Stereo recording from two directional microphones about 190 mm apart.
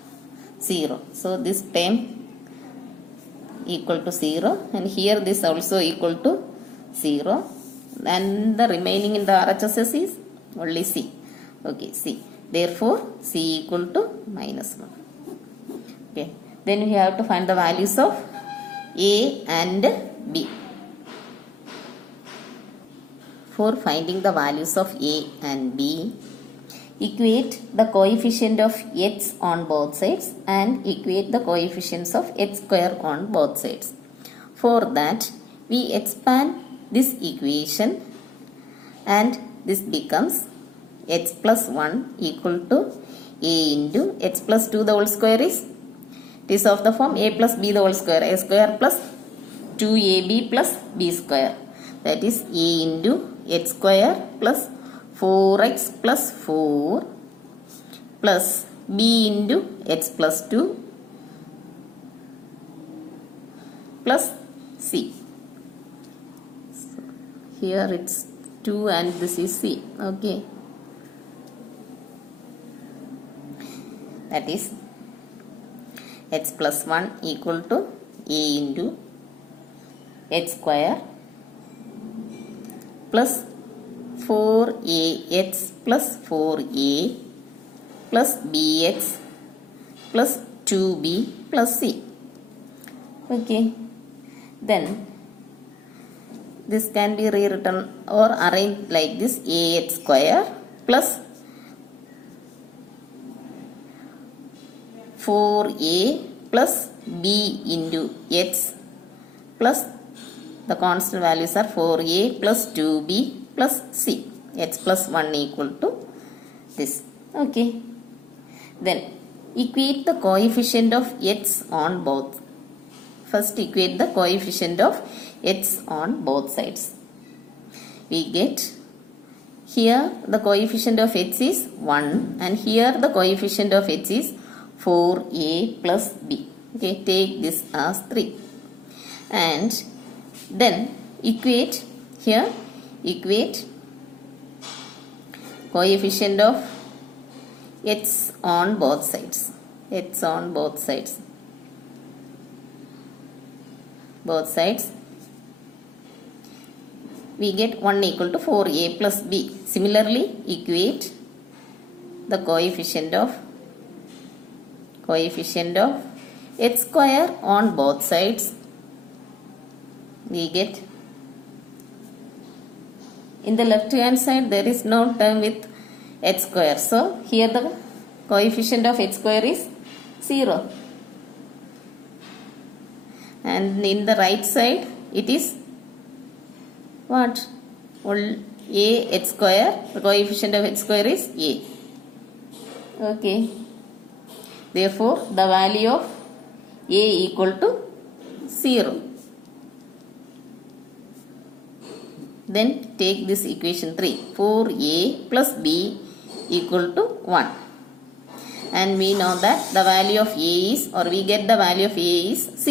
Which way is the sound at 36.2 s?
25° right (ahead or behind).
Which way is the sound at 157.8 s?
25° right (ahead or behind).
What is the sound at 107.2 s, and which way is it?
A woman's voice, 20° right (ahead or behind).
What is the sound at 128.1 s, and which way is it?
A woman's voice, 20° right (ahead or behind).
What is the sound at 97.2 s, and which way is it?
A woman's voice, 20° right (ahead or behind).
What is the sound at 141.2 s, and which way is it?
A woman's voice, 10° left (ahead or behind).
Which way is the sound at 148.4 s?
20° right (ahead or behind).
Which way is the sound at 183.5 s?
15° left (ahead or behind).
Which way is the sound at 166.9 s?
25° right (ahead or behind).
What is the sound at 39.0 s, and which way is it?
A woman's voice, 20° right (ahead or behind).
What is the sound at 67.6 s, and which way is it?
A woman's voice, 20° right (ahead or behind).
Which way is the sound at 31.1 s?
20° right (ahead or behind).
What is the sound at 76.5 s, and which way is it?
A woman's voice, 20° right (ahead or behind).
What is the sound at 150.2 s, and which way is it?
A woman's voice, 20° right (ahead or behind).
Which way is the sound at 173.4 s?
15° left (ahead or behind).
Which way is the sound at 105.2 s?
20° right (ahead or behind).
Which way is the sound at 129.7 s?
20° right (ahead or behind).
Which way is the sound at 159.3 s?
10° left (ahead or behind).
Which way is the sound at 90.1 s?
20° right (ahead or behind).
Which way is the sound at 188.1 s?
25° right (ahead or behind).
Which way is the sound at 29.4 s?
15° right (ahead or behind).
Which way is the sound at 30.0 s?
10° left (ahead or behind).